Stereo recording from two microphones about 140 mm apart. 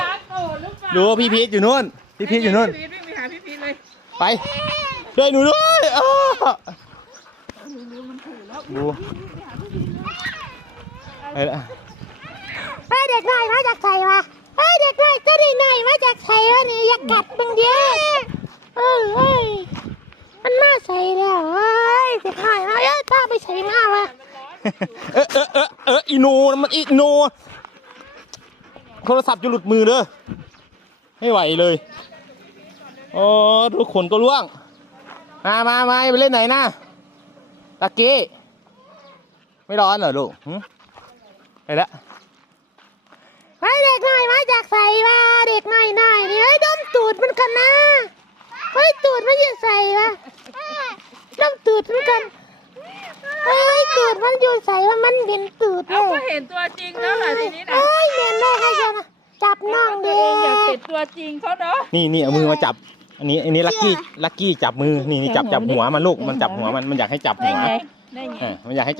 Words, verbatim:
ดูพี่พีทอยู่นู่นพี่พีทอยู่นู่นพี่พีทวิ่งไปหาพี่พีทเลยไปช่วยหนูด้วยดูไอ้เด็กน้อยมาจากไสวะไอ้เด็กน้อยตัวเด็กน้อยมาจากไสวะนี่อยากกัดมึงเดียวเอ้ยเอ้ยมันมาใส่แล้วเอ้ยเด็กน้อยมาเอ้ยป้าไปใส่มาวะเออเออเออเอออีโนมันอีโนโทรศัพท์จะหลุดมือเด้อไม่ไหวเลยโอ้ทุกคนก็ล่วงมามามาไปเล่นไหนนะตะกี้ไม่ร้อนเหรอลูกไปละไอ้เด็กน้อยมาจากใส่มาเด็กน้อยน้อยนี่ไอ้ดมตูดมันกันนะไอ้ตูดมันอยู่ใส่มาดมตูดมันกันไอ้ตูดมันอยู่ใส่ว่ามันเห็นตูดเลยก็เห็นตัวจริงแล้วล่ะทีนี้นะไอ้เห็นเลยให้เจ้านะจับน้องเด็กอยากเห็นตัวจริงเขาเนาะนี่นี่เอามือมาจับอันนี้อันนี้ลักกี้ลักกี้จับมือนี่นี่จับจับหัวมันลูกมันจับหัวมันมันอยากให้จับหัวได้ไงมันอยากให้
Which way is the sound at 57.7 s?
20° left (ahead or behind).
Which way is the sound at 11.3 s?
25° left (ahead or behind).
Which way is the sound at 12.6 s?
20° left (ahead or behind).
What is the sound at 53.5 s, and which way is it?
Baby cry, 25° left (ahead or behind).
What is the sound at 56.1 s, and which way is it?
A woman's voice, 10° right (ahead or behind).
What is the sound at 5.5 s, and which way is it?
A child's voice, 25° left (ahead or behind).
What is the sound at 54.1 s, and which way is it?
Speech, 25° left (ahead or behind).